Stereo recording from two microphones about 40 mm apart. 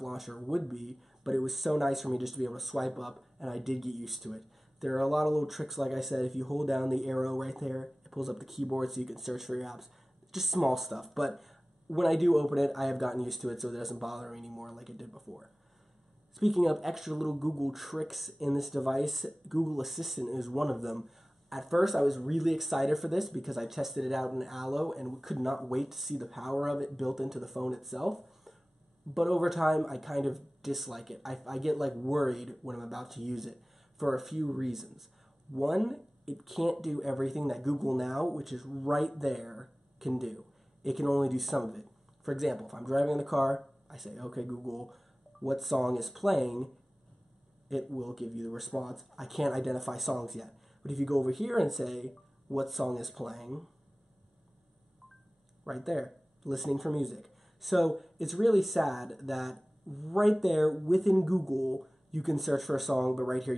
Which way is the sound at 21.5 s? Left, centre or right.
Centre.